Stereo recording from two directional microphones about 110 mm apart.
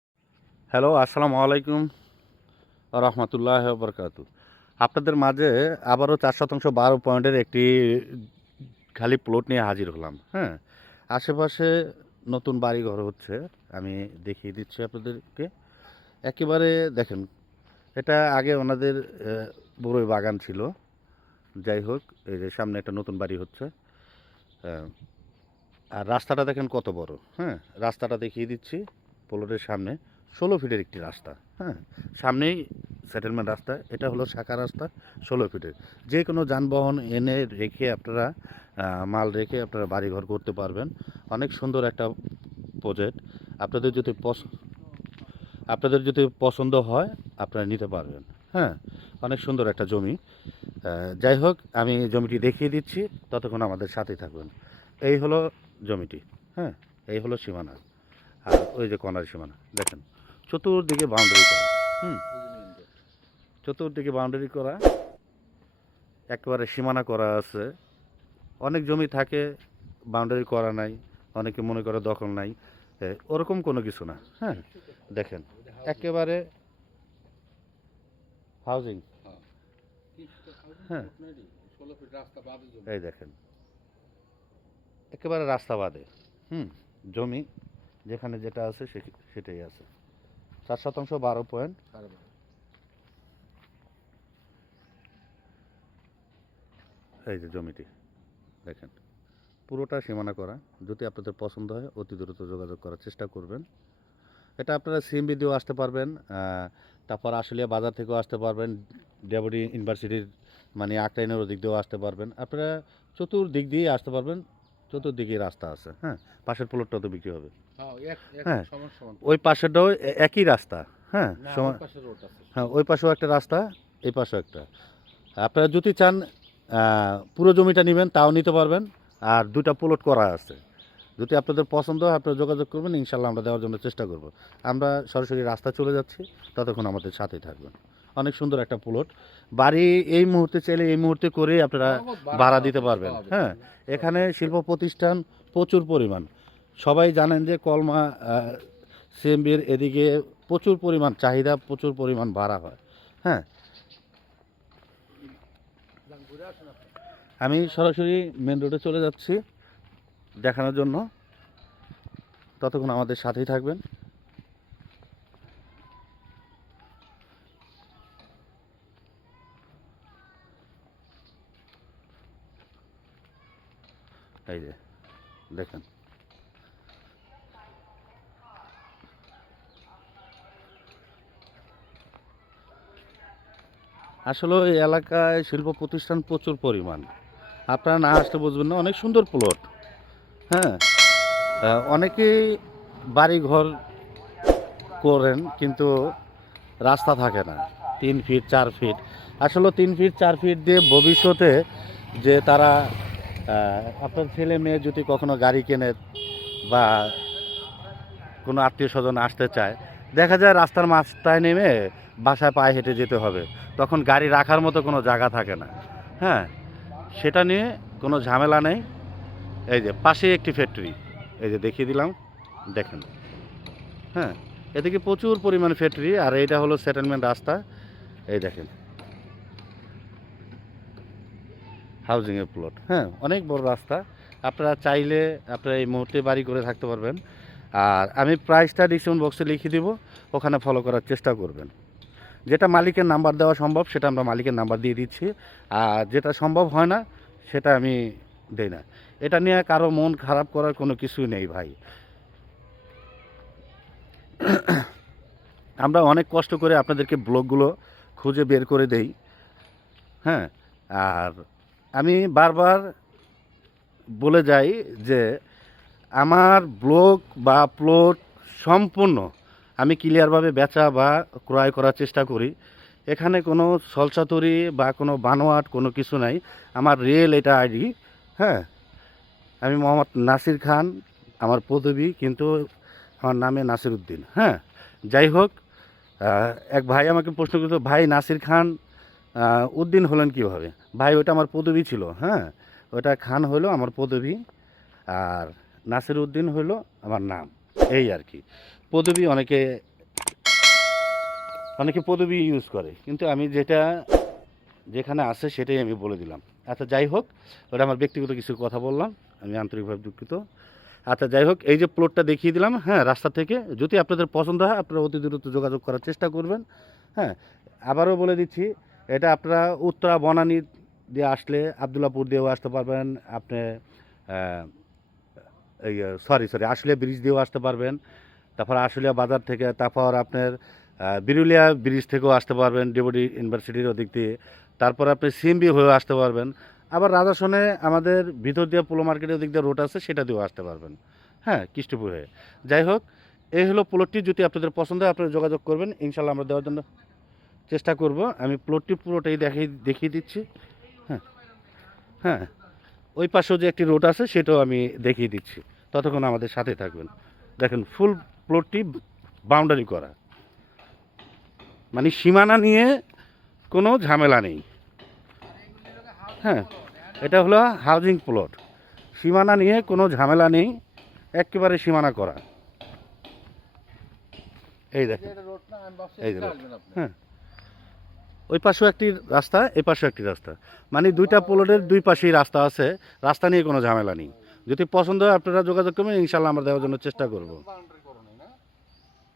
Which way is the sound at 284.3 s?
15° left (ahead or behind).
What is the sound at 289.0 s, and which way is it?
Speech, 30° left (ahead or behind).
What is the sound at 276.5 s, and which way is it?
A man's voice, 25° left (ahead or behind).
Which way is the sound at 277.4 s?
25° left (ahead or behind).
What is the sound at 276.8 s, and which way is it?
A man's voice, 10° left (ahead or behind).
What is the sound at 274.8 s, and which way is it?
Speech, 15° left (ahead or behind).